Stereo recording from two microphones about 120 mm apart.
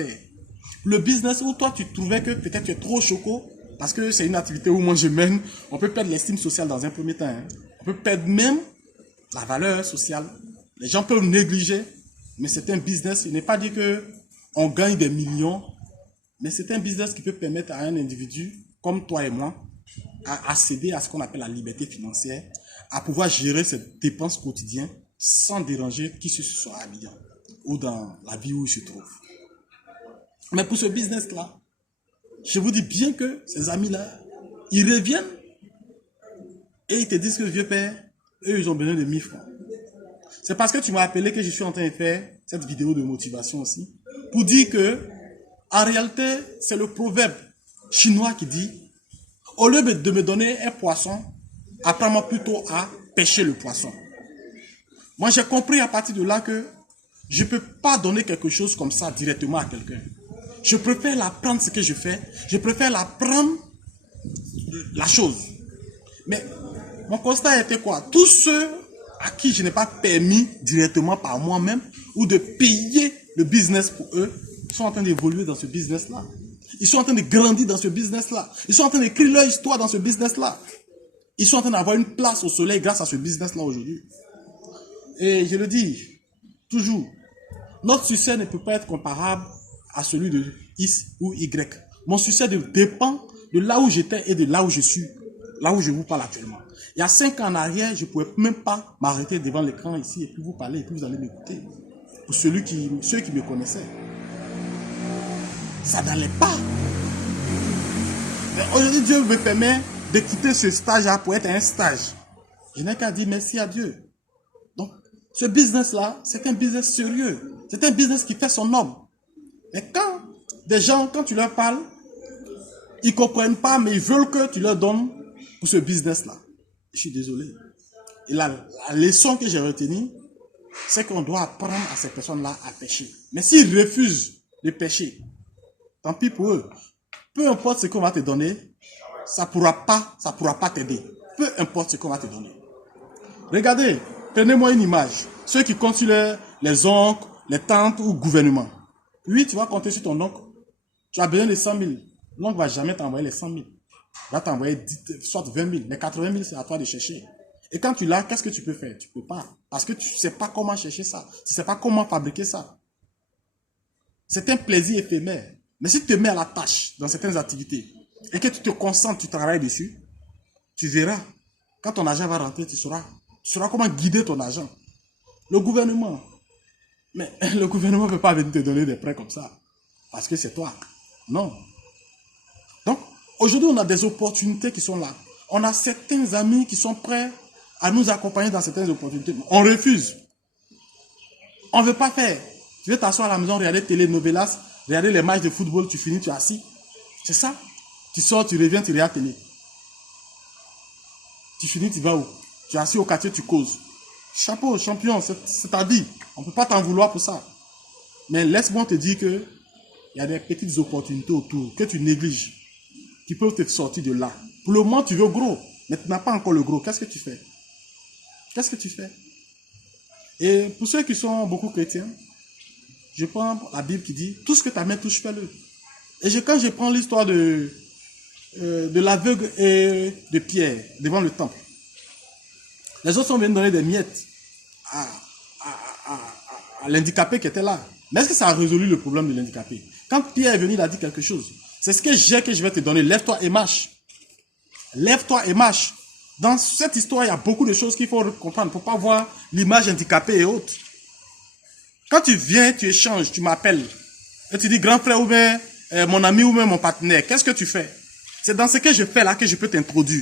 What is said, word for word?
Le business où toi tu trouvais que peut-être tu es trop choco, parce que c'est une activité où moi je mène, on peut perdre l'estime sociale dans un premier temps. Hein. On peut perdre même la valeur sociale. Les gens peuvent négliger, mais c'est un business. Il n'est pas dit qu'on gagne des millions, mais c'est un business qui peut permettre à un individu, comme toi et moi, à accéder à ce qu'on appelle la liberté financière, à pouvoir gérer ses dépenses quotidiennes sans déranger qui que ce soit habitant ou dans la vie où il se trouve. Mais pour ce business-là, je vous dis bien que ces amis-là, ils reviennent et ils te disent que vieux père, eux, ils ont besoin de mille francs. C'est parce que tu m'as appelé que je suis en train de faire cette vidéo de motivation aussi, pour dire que, en réalité, c'est le proverbe chinois qui dit, au lieu de me donner un poisson, apprends-moi plutôt à pêcher le poisson. Moi, j'ai compris à partir de là que je ne peux pas donner quelque chose comme ça directement à quelqu'un. Je préfère l'apprendre ce que je fais. Je préfère l'apprendre la chose. Mais mon constat était quoi? Tous ceux à qui je n'ai pas permis directement par moi-même ou de payer le business pour eux, sont en train d'évoluer dans ce business-là. Ils sont en train de grandir dans ce business-là. Ils sont en train d'écrire leur histoire dans ce business-là. Ils sont en train d'avoir une place au soleil grâce à ce business-là aujourd'hui. Et je le dis toujours, notre succès ne peut pas être comparable à celui de X ou Y. Mon succès dépend de là où j'étais et de là où je suis, là où je vous parle actuellement. Il y a cinq ans en arrière, je ne pouvais même pas m'arrêter devant l'écran ici et puis vous parler et puis vous allez m'écouter. Pour celui qui, ceux qui me connaissaient. Ça n'allait pas. Aujourd'hui, Dieu me permet de quitter ce stage-là pour être un stage. Je n'ai qu'à dire merci à Dieu. Donc, ce business-là, c'est un business sérieux. C'est un business qui fait son homme. Mais quand des gens, quand tu leur parles, ils ne comprennent pas, mais ils veulent que tu leur donnes pour ce business-là. Je suis désolé. Et la, la leçon que j'ai retenue, c'est qu'on doit apprendre à ces personnes-là à pêcher. Mais s'ils refusent de pêcher, tant pis pour eux. Peu importe ce qu'on va te donner, ça ne pourra pas, ça pourra pas t'aider. Peu importe ce qu'on va te donner. Regardez, prenez-moi une image. Ceux qui comptent sur les, les oncles, les tantes ou le gouvernement. Oui, tu vas compter sur ton oncle. Tu as besoin de cent mille. L'oncle ne va jamais t'envoyer les cent mille. Il va t'envoyer soit vingt mille. Les quatre-vingt mille, c'est à toi de chercher. Et quand tu l'as, qu'est-ce que tu peux faire? Tu ne peux pas. Parce que tu ne sais pas comment chercher ça. Tu ne sais pas comment fabriquer ça. C'est un plaisir éphémère. Mais si tu te mets à la tâche dans certaines activités et que tu te concentres, tu travailles dessus, tu verras. Quand ton argent va rentrer, tu sauras, tu sauras comment guider ton argent. Le gouvernement. Mais le gouvernement ne peut pas venir te donner des prêts comme ça. Parce que c'est toi. Non. Donc, aujourd'hui, on a des opportunités qui sont là. On a certains amis qui sont prêts à nous accompagner dans certaines opportunités. On refuse. On ne veut pas faire. Tu veux t'asseoir à la maison, regarder télénovelas, regarder les matchs de football, tu finis, tu es assis. C'est ça. Tu sors, tu reviens, tu regardes télé. Tu finis, tu vas où? Tu es assis au quartier, tu causes. Chapeau, champion, c'est ta vie. On ne peut pas t'en vouloir pour ça. Mais laisse-moi te dire que il y a des petites opportunités autour que tu négliges, qui peuvent te sortir de là. Pour le moment, tu veux gros, mais tu n'as pas encore le gros. Qu'est-ce que tu fais? Qu'est-ce que tu fais? Et pour ceux qui sont beaucoup chrétiens, je prends la Bible qui dit, tout ce que ta main touche, fais-le. Et je, quand je prends l'histoire de, euh, de l'aveugle et de Pierre devant le temple, les autres sont venus donner des miettes à, à, à, à, à l'handicapé qui était là. Mais est-ce que ça a résolu le problème de l'handicapé? Quand Pierre est venu, il a dit quelque chose. C'est ce que j'ai que je vais te donner. Lève-toi et marche. Lève-toi et marche. Dans cette histoire, il y a beaucoup de choses qu'il faut comprendre pour ne pas voir l'image handicapée et autres. Quand tu viens, tu échanges, tu m'appelles. Et tu dis, grand frère ou bien euh, mon ami ou même mon partenaire, qu'est-ce que tu fais? C'est dans ce que je fais là que je peux t'introduire.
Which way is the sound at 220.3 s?
40° right (ahead or behind).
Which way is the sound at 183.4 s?
45° right (ahead or behind).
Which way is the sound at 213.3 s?
45° right (ahead or behind).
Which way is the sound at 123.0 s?
40° right (ahead or behind).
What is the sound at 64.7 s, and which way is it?
Speech, 40° right (ahead or behind).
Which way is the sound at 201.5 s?
45° right (ahead or behind).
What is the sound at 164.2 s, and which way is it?
Speech, 45° right (ahead or behind).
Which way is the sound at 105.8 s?
40° right (ahead or behind).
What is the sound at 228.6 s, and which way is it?
Speech, 40° right (ahead or behind).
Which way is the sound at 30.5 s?
45° right (ahead or behind).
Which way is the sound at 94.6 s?
40° right (ahead or behind).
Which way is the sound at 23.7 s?
40° right (ahead or behind).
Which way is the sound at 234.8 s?
40° right (ahead or behind).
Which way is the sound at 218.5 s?
40° right (ahead or behind).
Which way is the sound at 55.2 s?
40° right (ahead or behind).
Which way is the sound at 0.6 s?
40° right (ahead or behind).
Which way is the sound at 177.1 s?
45° right (ahead or behind).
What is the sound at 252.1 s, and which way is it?
Speech, 40° right (ahead or behind).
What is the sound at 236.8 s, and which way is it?
A man's voice, 40° right (ahead or behind).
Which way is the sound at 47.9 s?
40° right (ahead or behind).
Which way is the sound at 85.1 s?
40° right (ahead or behind).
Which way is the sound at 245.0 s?
40° right (ahead or behind).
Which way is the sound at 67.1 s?
45° right (ahead or behind).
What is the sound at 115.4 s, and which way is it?
Speech, 40° right (ahead or behind).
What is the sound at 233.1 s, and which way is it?
Speech, 35° right (ahead or behind).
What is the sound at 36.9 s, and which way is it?
A man's voice, 40° right (ahead or behind).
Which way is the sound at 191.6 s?
40° right (ahead or behind).